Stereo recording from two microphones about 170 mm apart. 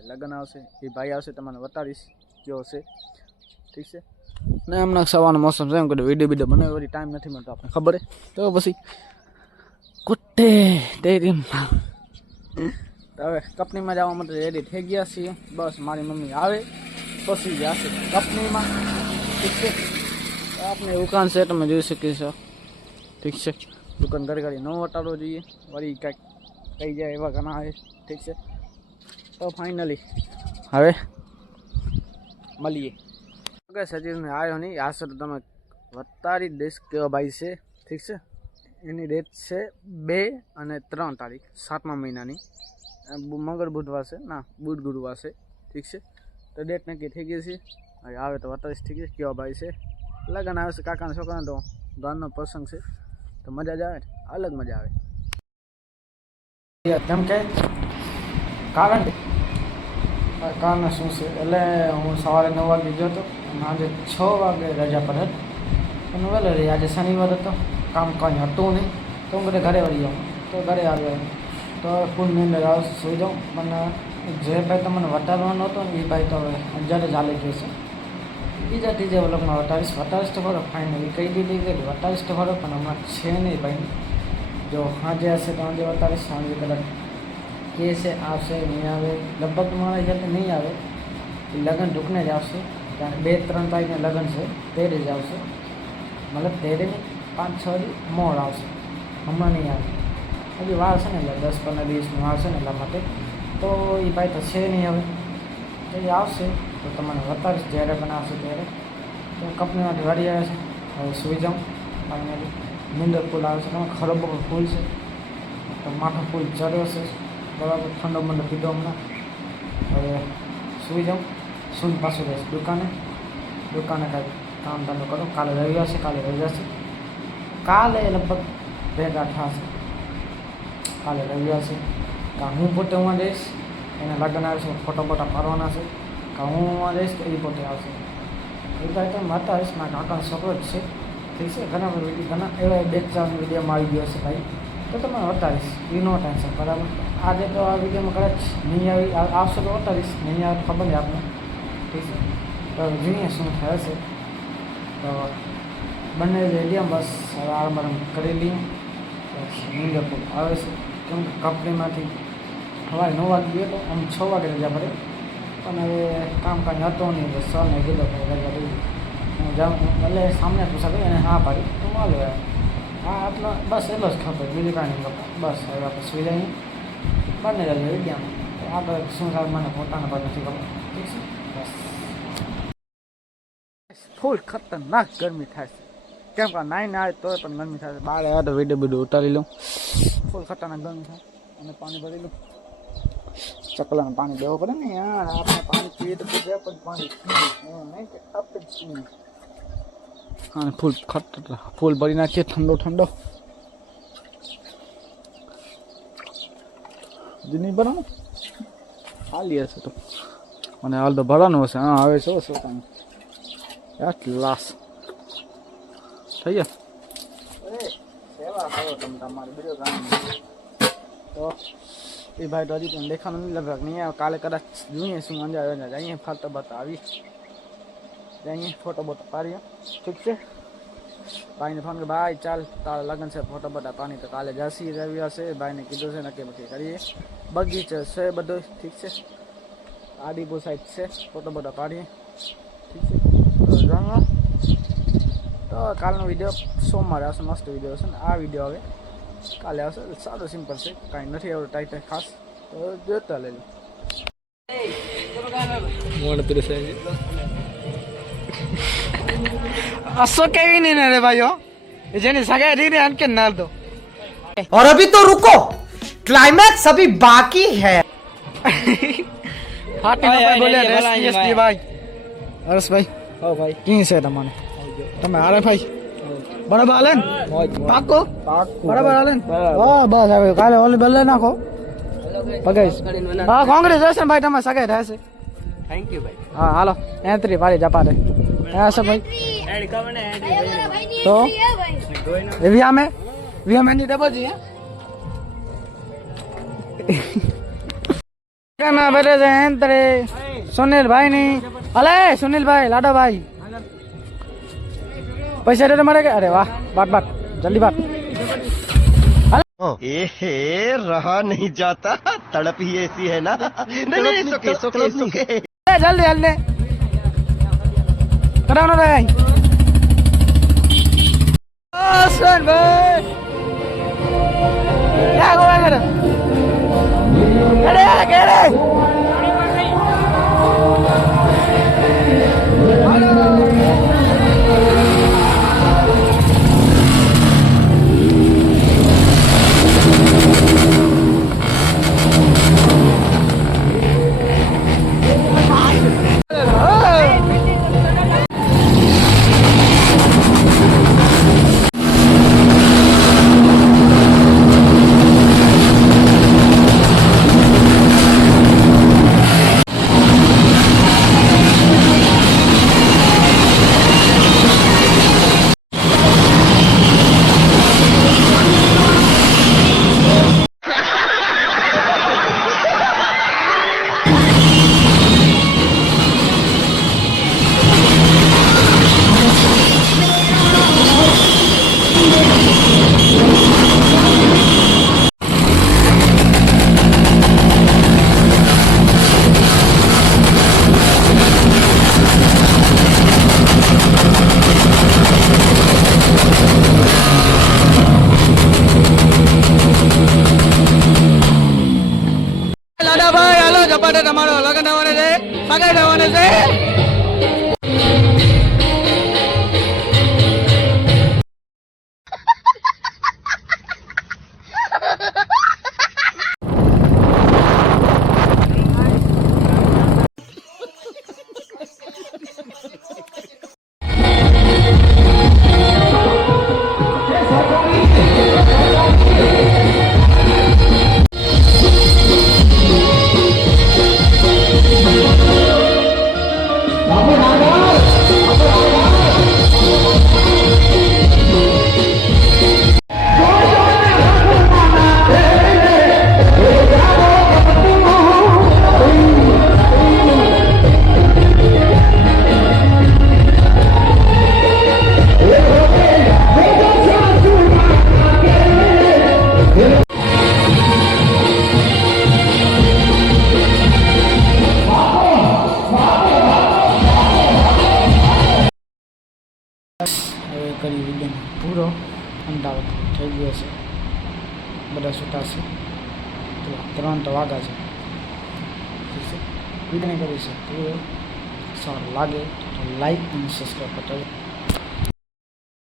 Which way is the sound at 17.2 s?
5° left (ahead or behind).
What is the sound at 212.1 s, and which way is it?
Speech, 55° right (ahead or behind).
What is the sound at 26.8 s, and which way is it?
Speech, 5° left (ahead or behind).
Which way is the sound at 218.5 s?
Centre (ahead or behind).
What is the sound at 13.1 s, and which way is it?
Speech, 5° left (ahead or behind).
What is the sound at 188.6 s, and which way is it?
Speech, 10° right (ahead or behind).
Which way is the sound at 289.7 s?
5° left (ahead or behind).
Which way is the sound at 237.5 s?
Centre (ahead or behind).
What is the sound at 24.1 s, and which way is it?
Speech, 20° left (ahead or behind).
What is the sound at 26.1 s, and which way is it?
Bird, 20° right (ahead or behind).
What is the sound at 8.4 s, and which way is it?
Speech, 35° right (ahead or behind).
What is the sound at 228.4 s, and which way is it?
Speech, centre (ahead or behind).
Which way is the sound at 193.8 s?
35° right (ahead or behind).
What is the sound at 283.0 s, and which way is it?
Speech, 25° right (ahead or behind).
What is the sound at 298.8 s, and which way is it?
Speech, 15° left (ahead or behind).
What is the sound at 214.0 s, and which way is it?
Speech, 20° right (ahead or behind).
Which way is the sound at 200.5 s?
20° right (ahead or behind).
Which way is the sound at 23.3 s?
10° right (ahead or behind).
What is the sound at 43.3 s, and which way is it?
Speech, 5° left (ahead or behind).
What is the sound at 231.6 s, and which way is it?
Speech, centre (ahead or behind).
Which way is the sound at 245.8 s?
Centre (ahead or behind).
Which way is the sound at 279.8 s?
25° right (ahead or behind).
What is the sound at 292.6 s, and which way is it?
Speech, 5° left (ahead or behind).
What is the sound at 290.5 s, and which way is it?
Speech, 60° left (ahead or behind).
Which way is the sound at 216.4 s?
10° right (ahead or behind).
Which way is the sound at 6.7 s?
Centre (ahead or behind).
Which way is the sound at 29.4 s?
20° left (ahead or behind).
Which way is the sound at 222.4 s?
5° right (ahead or behind).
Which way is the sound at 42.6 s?
10° right (ahead or behind).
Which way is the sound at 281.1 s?
20° left (ahead or behind).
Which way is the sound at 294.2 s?
10° right (ahead or behind).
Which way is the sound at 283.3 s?
5° right (ahead or behind).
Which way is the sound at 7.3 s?
10° left (ahead or behind).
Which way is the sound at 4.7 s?
40° right (ahead or behind).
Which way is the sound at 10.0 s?
15° right (ahead or behind).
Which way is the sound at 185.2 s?
5° left (ahead or behind).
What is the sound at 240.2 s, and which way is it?
Speech, 5° left (ahead or behind).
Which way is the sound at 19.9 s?
90° right.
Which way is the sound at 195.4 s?
30° left (ahead or behind).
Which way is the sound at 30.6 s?
10° right (ahead or behind).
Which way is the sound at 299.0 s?
Centre (ahead or behind).